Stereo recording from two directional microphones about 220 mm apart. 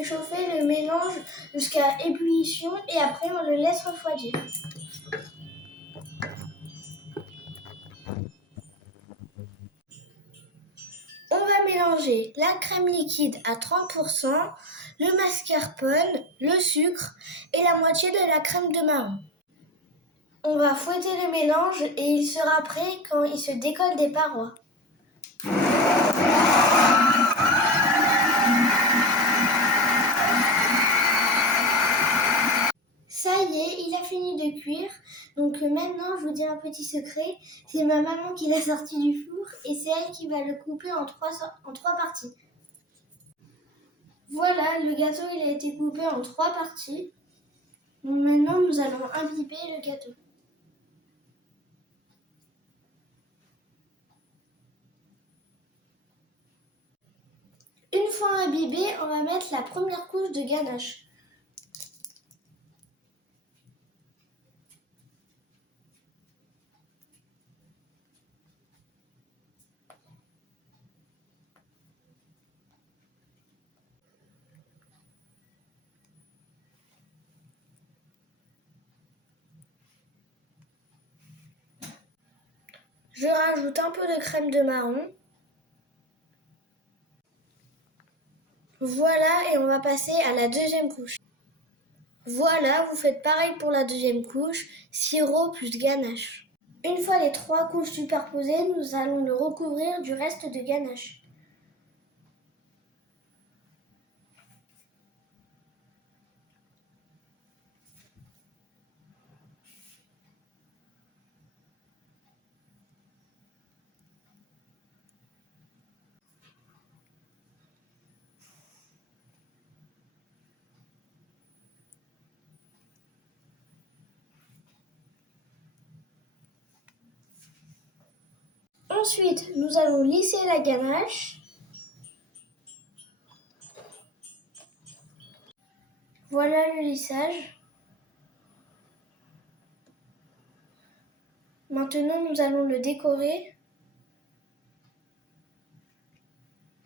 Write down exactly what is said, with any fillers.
Chauffer le mélange jusqu'à ébullition et après on le laisse refroidir. On va mélanger la crème liquide à trente pour cent, le mascarpone, le sucre et la moitié de la crème de marron. On va fouetter le mélange et il sera prêt quand il se décolle des parois. Ça y est, il a fini de cuire. Donc maintenant, je vous dis un petit secret. C'est ma maman qui l'a sorti du four et c'est elle qui va le couper en trois, en trois parties. Voilà, le gâteau il a été coupé en trois parties. Donc maintenant, nous allons imbiber le gâteau. Une fois imbibé, on va mettre la première couche de ganache. Je rajoute un peu de crème de marron. Voilà, et on va passer à la deuxième couche. Voilà, vous faites pareil pour la deuxième couche, sirop plus ganache. Une fois les trois couches superposées, nous allons le recouvrir du reste de ganache. Ensuite, nous allons lisser la ganache. Voilà le lissage. Maintenant, nous allons le décorer.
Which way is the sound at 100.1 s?
40° right (ahead or behind).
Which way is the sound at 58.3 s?
20° right (ahead or behind).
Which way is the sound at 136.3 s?
45° right (ahead or behind).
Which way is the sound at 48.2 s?
20° right (ahead or behind).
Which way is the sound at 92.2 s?
50° right (ahead or behind).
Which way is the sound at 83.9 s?
50° right (ahead or behind).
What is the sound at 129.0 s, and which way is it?
A woman's voice, 40° right (ahead or behind).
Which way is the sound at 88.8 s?
60° right (ahead or behind).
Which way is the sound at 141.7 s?
45° right (ahead or behind).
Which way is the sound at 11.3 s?
50° right (ahead or behind).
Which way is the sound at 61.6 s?
5° left (ahead or behind).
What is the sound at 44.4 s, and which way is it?
A child's voice, 20° right (ahead or behind).